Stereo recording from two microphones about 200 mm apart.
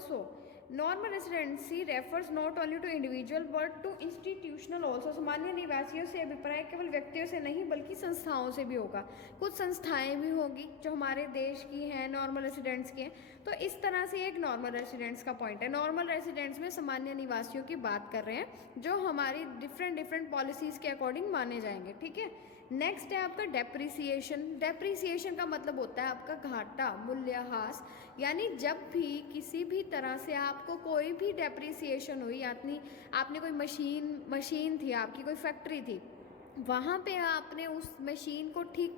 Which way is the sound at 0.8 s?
55° left (ahead or behind).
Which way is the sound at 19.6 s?
55° left (ahead or behind).